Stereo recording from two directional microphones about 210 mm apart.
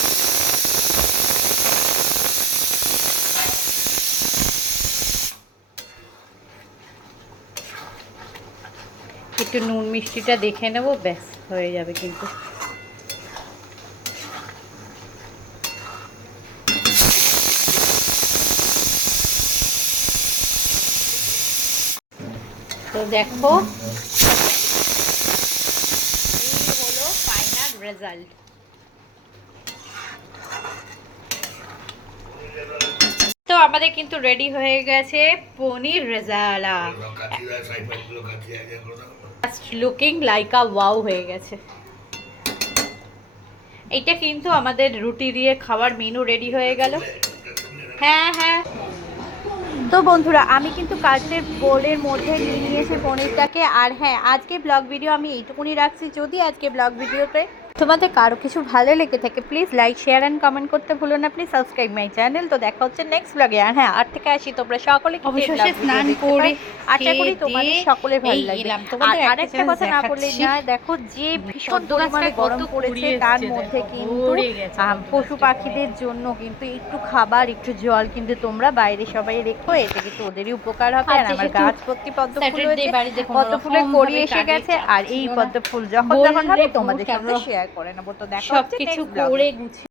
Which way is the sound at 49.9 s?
10° left (ahead or behind).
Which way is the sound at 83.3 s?
5° right (ahead or behind).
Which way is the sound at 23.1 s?
10° left (ahead or behind).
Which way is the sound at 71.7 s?
5° right (ahead or behind).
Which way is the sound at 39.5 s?
5° left (ahead or behind).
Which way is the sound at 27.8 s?
5° left (ahead or behind).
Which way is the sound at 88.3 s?
5° left (ahead or behind).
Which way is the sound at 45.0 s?
5° left (ahead or behind).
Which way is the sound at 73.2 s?
10° left (ahead or behind).